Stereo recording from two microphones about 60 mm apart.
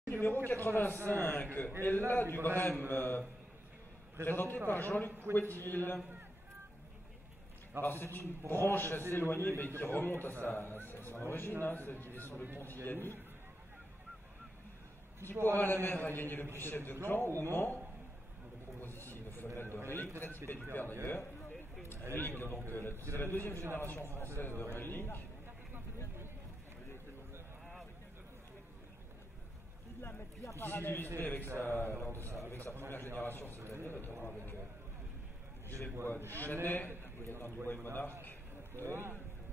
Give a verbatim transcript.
Numéro quatre-vingt-cinq, Ella du Brême, présentée par Jean-Luc Couetil. Alors c'est une branche assez éloignée, mais qui remonte à sa, à son origine, hein, celle qui est sur le Pontilani. Tipora-la-Mer a gagné le prix chef de clan au Mans. On propose ici une femelle de Relink, très typée du père d'ailleurs. Relink, donc c'est la deuxième génération française de Relink. Qui s'est illustrée avec sa, avec sa première génération cette année, notamment avec euh, G. Bois de Chanay, gagnant du Bois et Monarque.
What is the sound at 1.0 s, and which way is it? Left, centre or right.
A man's voice, left.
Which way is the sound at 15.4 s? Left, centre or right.
Left.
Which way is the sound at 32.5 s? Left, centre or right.
Left.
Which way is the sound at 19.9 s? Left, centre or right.
Left.